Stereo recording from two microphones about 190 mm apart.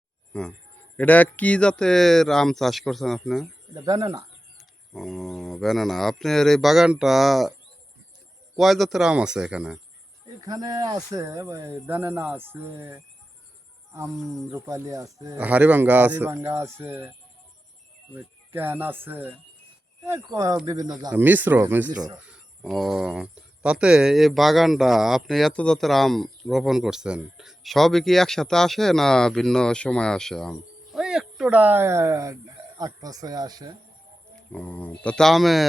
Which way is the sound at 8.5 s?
Centre (ahead or behind).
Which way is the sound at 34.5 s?
5° left (ahead or behind).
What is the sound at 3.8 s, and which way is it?
Speech, 20° right (ahead or behind).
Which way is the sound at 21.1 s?
10° right (ahead or behind).